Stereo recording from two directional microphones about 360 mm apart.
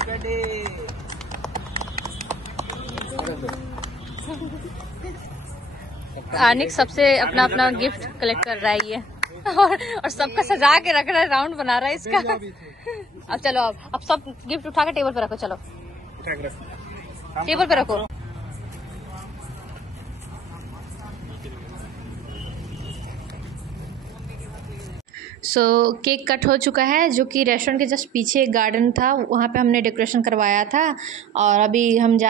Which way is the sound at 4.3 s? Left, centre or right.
Centre.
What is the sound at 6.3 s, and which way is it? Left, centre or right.
A woman's voice, centre.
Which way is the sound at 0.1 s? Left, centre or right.
Right.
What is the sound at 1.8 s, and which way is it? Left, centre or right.
Clip-clop, centre.